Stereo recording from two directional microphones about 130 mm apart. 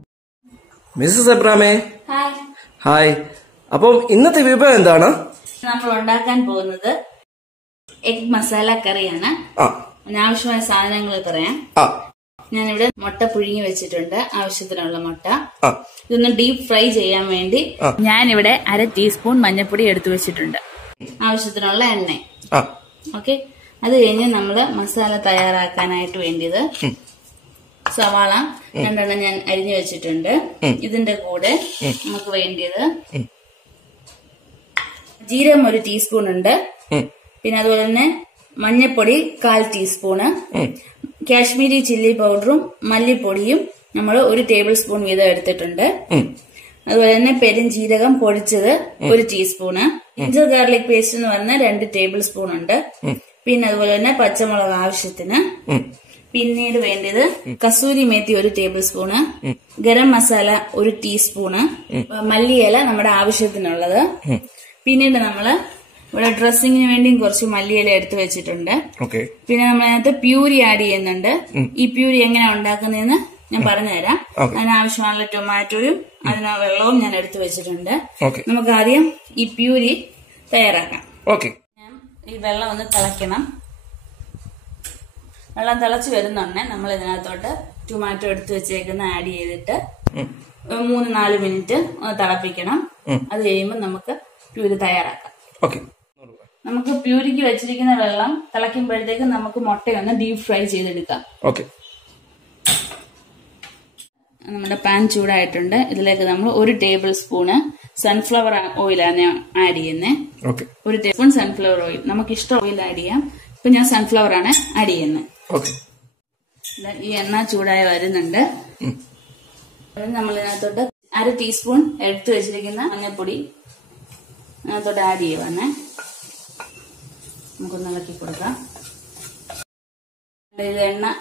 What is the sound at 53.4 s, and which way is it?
Speech, 90° right.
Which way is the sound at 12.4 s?
90° right.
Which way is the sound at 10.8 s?
80° right.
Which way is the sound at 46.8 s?
85° right.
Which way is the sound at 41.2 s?
90° right.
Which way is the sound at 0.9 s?
25° right (ahead or behind).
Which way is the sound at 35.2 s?
70° right (ahead or behind).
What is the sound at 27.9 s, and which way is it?
A woman's voice, 90° right.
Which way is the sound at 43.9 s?
70° right (ahead or behind).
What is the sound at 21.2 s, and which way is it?
Speech, 85° right.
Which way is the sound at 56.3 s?
70° right (ahead or behind).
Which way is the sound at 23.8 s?
85° right.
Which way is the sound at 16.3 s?
90° right.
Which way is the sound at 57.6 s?
60° right (ahead or behind).